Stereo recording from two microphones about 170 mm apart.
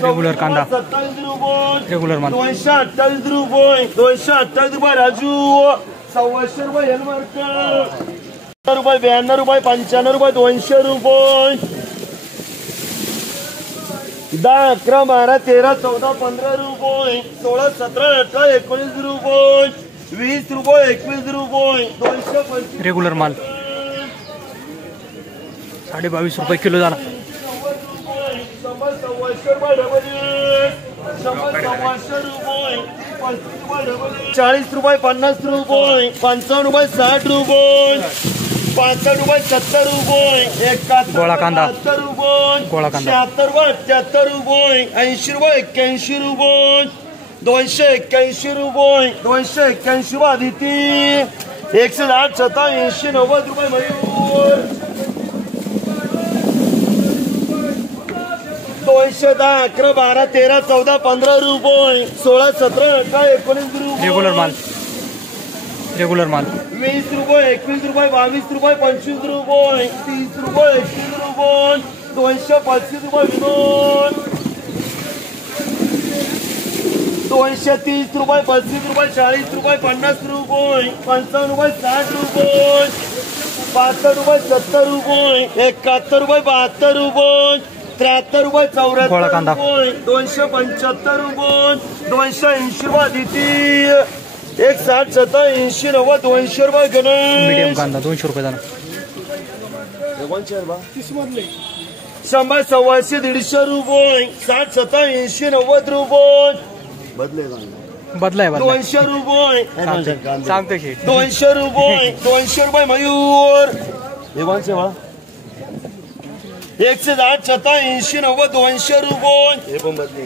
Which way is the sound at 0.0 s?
10° left (ahead or behind).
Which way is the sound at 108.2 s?
15° left (ahead or behind).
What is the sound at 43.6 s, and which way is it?
A man's voice, 55° left (ahead or behind).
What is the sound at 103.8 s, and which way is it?
A man's voice, 55° left (ahead or behind).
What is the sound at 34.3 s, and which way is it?
Speech, 5° left (ahead or behind).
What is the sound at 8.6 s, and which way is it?
Speech, centre (ahead or behind).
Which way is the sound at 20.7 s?
15° left (ahead or behind).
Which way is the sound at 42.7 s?
5° left (ahead or behind).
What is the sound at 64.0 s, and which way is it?
Speech, 10° left (ahead or behind).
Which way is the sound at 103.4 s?
30° left (ahead or behind).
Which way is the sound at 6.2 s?
20° right (ahead or behind).